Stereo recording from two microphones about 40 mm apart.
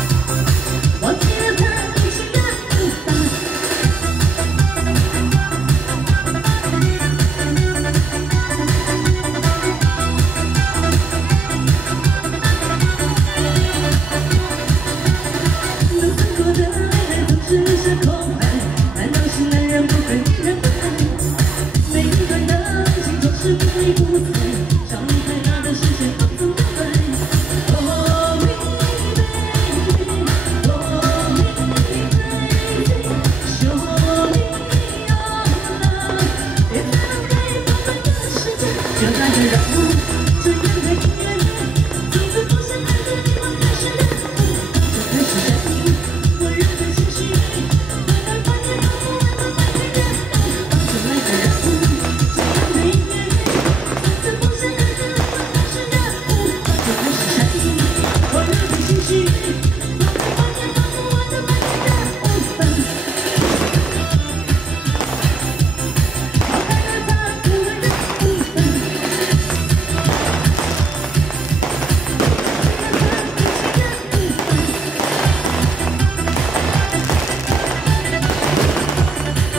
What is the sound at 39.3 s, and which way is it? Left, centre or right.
Music, right.